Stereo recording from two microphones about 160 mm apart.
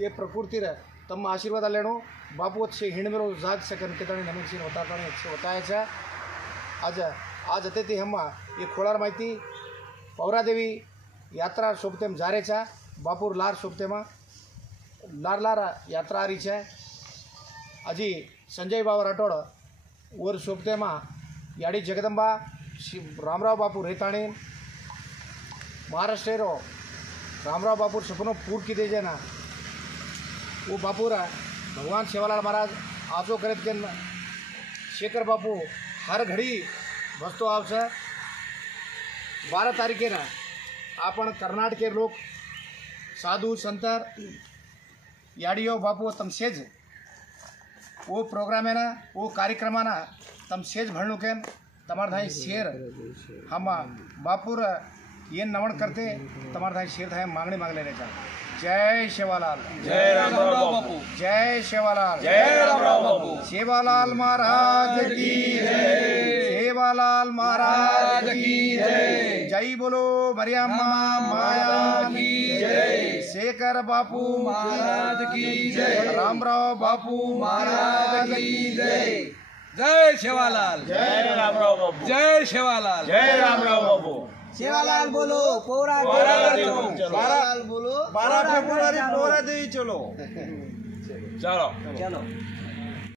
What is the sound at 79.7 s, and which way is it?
A man's voice, 40° left (ahead or behind).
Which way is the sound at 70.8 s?
45° left (ahead or behind).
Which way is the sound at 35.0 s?
10° left (ahead or behind).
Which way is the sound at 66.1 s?
5° left (ahead or behind).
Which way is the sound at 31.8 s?
10° left (ahead or behind).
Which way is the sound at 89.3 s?
50° left (ahead or behind).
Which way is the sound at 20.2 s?
35° left (ahead or behind).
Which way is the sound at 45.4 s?
10° left (ahead or behind).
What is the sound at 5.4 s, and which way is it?
Speech, 45° left (ahead or behind).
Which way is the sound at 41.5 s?
10° left (ahead or behind).